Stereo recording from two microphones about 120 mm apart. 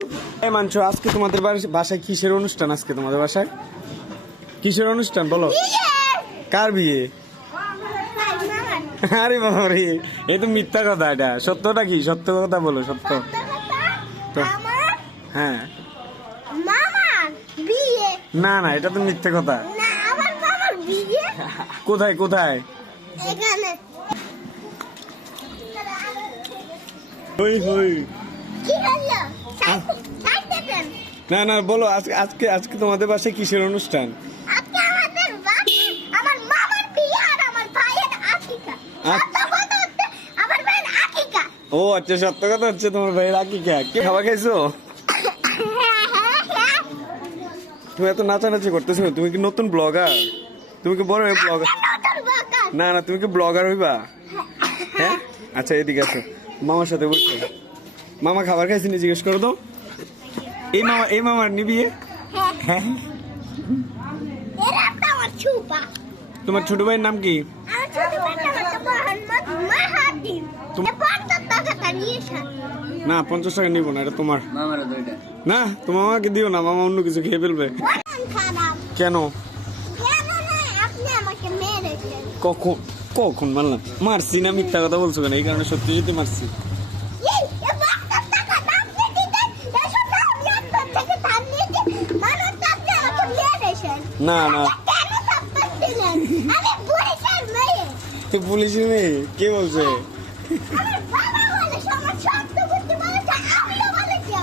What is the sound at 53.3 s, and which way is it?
Speech, 90° right.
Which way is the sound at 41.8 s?
80° right.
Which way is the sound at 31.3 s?
75° right (ahead or behind).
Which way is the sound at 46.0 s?
40° right (ahead or behind).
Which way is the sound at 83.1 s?
90° right.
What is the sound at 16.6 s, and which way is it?
Babbling, 20° right (ahead or behind).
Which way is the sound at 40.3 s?
5° right (ahead or behind).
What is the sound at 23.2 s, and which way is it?
A child's voice, 25° right (ahead or behind).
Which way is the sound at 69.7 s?
Centre (ahead or behind).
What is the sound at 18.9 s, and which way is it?
Children playing, 30° right (ahead or behind).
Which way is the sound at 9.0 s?
30° right (ahead or behind).